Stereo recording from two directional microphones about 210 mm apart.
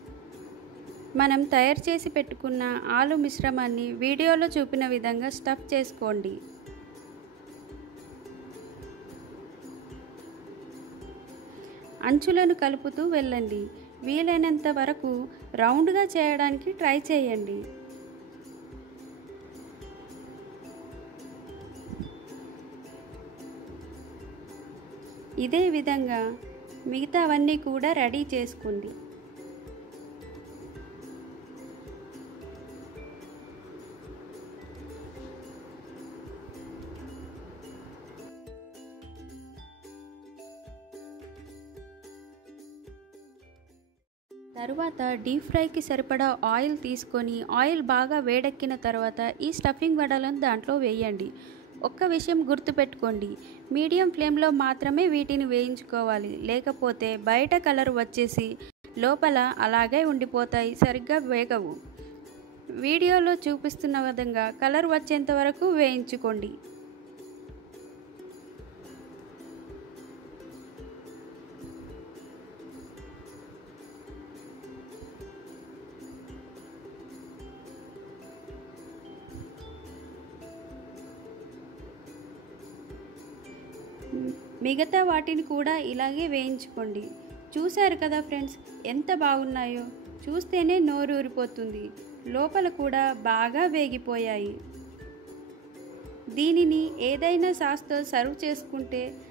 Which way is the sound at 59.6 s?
50° right (ahead or behind).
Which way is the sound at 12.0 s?
45° right (ahead or behind).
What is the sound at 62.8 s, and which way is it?
A woman's voice, 50° right (ahead or behind).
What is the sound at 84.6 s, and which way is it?
A woman's voice, 35° right (ahead or behind).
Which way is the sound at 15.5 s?
45° right (ahead or behind).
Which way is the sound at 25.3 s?
35° right (ahead or behind).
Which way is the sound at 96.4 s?
40° right (ahead or behind).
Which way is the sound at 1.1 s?
45° right (ahead or behind).